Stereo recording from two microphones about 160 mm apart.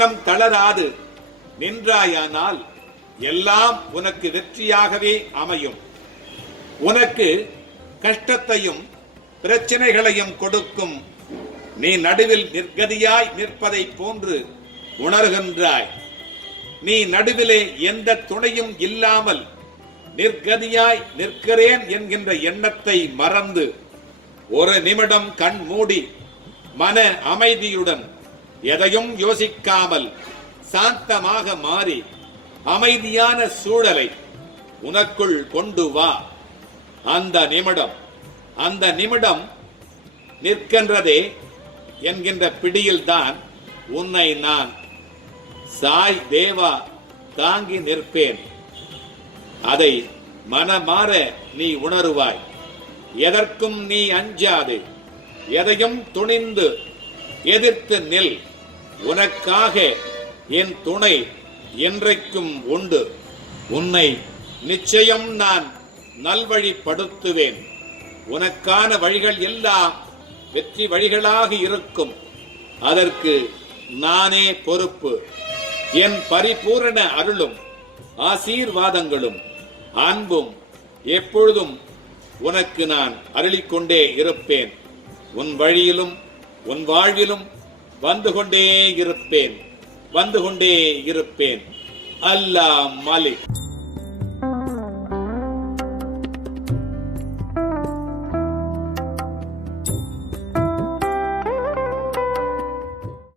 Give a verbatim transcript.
தளராது நின்றாயானால் எல்லாம் உனக்கு வெற்றியாகவே அமையும். உனக்கு கஷ்டத்தையும் பிரச்சனைகளையும் கொடுக்கும் நீ நடுவில் நிர்கதியாய் நிற்பதை போன்று உணர்கின்றாய். நீ நடுவிலே எந்த துணையும் இல்லாமல் நிர்கதியாய் நிற்கிறேன் என்கின்ற எண்ணத்தை மறந்து ஒரு நிமிடம் கண் மூடி மன அமைதியுடன் எதையும் யோசிக்காமல் சாந்தமாக மாறி அமைதியான சூழலை உனக்குள் கொண்டு வா. அந்த நிமிடம் அந்த நிமிடம் நிற்கின்றதே என்கின்ற பிடியில்தான் உன்னை நான் சாய் தேவா தாங்கி நிற்பேன். அதை மனமாற நீ உணருவாய். எதற்கும் நீ அஞ்சாதே, எதையும் துணிந்து எதிர்த்து நில். உனக்காக என் துணை என்றைக்கும் உண்டு. உன்னை நிச்சயம் நான் நல்வழிப்படுத்துவேன். உனக்கான வழிகள் எல்லாம் வெற்றி வழிகளாக இருக்கும். அதற்கு நானே பொறுப்பு. என் பரிபூரண அருளும் ஆசீர்வாதங்களும் அன்பும் எப்பொழுதும் உனக்கு நான் அருளிக்கொண்டே இருப்பேன். உன் வழியிலும் உன் வாழ்விலும் வந்து கொண்டே இருப்பேன் வந்து கொண்டே இருப்பேன். அல்லாஹ் மாலிக்.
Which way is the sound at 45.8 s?
45° right (ahead or behind).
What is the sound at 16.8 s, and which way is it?
A man's voice, 50° right (ahead or behind).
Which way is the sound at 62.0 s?
45° right (ahead or behind).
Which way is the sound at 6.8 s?
50° right (ahead or behind).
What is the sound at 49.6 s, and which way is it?
A man's voice, 45° right (ahead or behind).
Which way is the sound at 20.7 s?
50° right (ahead or behind).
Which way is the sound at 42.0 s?
45° right (ahead or behind).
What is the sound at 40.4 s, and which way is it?
A man's voice, 50° right (ahead or behind).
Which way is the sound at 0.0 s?
45° right (ahead or behind).